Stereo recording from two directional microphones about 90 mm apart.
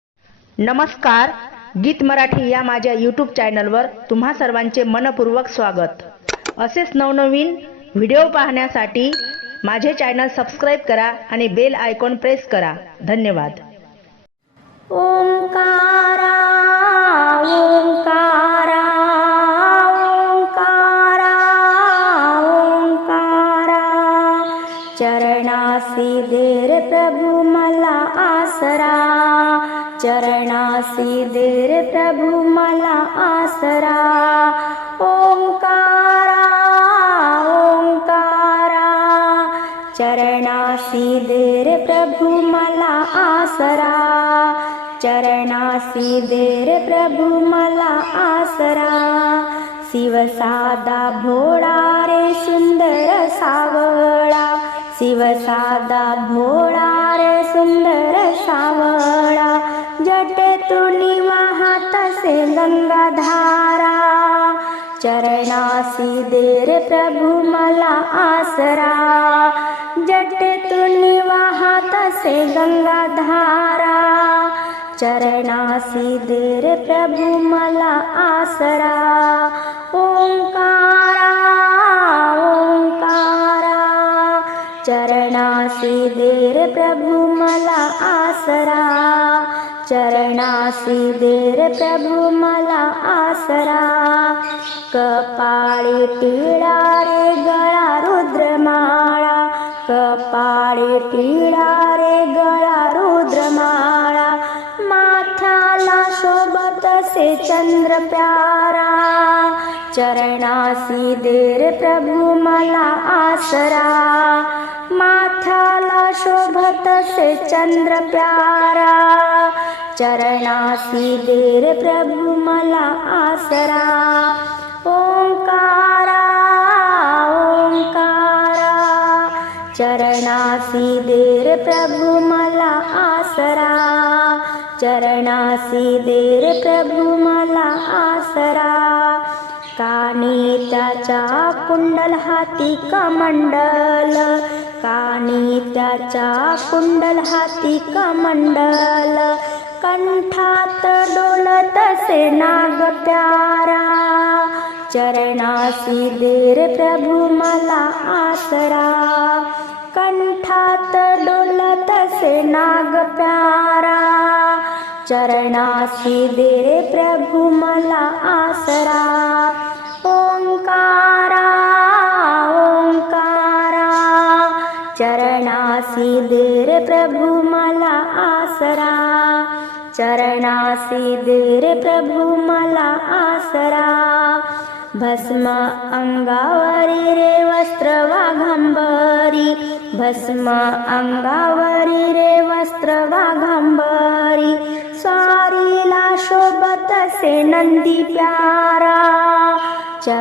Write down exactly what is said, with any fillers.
नमस्कार, गीत मराठी या माझ्या यूट्यूब चॅनलवर तुम्हा सर्वांचे मनपूर्वक स्वागत। असेच नवनवीन व्हिडिओ पाहण्यासाठी माझे चॅनल सबस्क्राइब करा आणि बेल आयकॉन प्रेस करा। धन्यवाद। ओंकारा ओंकारा ओंकारा ओंकारा चरणासी दे रे प्रभु मला आसरा, चरणासी दे रे प्रभु मला आसरा। ओंकारा ओंकारा चरणासी दे रे प्रभु मला आसरा, चरणासी दे रे प्रभु मला आसरा। शिव सादा भोळा रे सुंदर सावळा, शिव सादा भोळा रे सुंदर सावळा। जटेतूनी वाहत से गंगाधारा, चरणासी दे रे प्रभु मला आसरा, जटेतूनी वाहत से गंगाधारा। चरणासी दे रे प्रभु मला आसरा। ओंकारा ओंकारा चरणासी दे रे प्रभु मला आसरा, चरणासी दे रे प्रभु मला आसरा। कपाळी टिळा रे गळा रुद्रमाळा, कपाळी टिळा रे गळा रुद्रमाळा। माथ्याला शोभत से चंद्र प्यारा, चरणासी दे रे प्रभु मला आसरा। माथ्याला शोभत से चंद्र प्यारा, चरणासी दे रे प्रभु मला आसरा। ओंकारा ओंकारा चरणासी दे रे प्रभु मला आसरा, चरणासी दे रे प्रभु मला आसरा। कानी त्याच्या कुंडल हाती कमंडल, कानी त्याच्या कुंडल हाती कमंडल। कंठात डोलत से नाग प्यारा, चरणासी दे रे प्रभु मला आसरा। कंठात डोलत से नाग प्यारा, चरणासी दे रे प्रभु मला आसरा। ओंकारा ओंकारा चरणासी दे रे प्रभु मला आसरा, चरणासी दे रे प्रभु मला आसरा। भस्म अंगावरी रे वस्त्र वाघंबरी, भस्म अंगावरी रे वस्त्र वाघंबरी। स्वारीला शोभत से नंदी प्यारा,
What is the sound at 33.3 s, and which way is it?
Music, 40° left (ahead or behind).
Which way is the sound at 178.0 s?
60° left (ahead or behind).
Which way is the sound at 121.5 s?
55° left (ahead or behind).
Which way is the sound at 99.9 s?
45° left (ahead or behind).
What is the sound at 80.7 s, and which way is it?
Humming, 25° left (ahead or behind).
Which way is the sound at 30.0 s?
50° left (ahead or behind).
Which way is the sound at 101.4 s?
60° left (ahead or behind).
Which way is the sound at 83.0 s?
50° left (ahead or behind).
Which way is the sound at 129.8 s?
50° left (ahead or behind).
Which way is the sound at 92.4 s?
50° left (ahead or behind).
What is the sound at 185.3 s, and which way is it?
Music, 45° left (ahead or behind).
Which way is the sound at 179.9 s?
35° left (ahead or behind).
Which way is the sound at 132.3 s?
55° left (ahead or behind).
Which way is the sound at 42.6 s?
55° left (ahead or behind).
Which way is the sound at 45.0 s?
70° left (ahead or behind).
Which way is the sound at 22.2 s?
30° left (ahead or behind).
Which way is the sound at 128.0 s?
50° left (ahead or behind).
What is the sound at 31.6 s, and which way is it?
Music, 35° left (ahead or behind).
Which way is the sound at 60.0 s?
60° left (ahead or behind).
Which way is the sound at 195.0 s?
45° left (ahead or behind).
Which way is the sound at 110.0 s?
50° left (ahead or behind).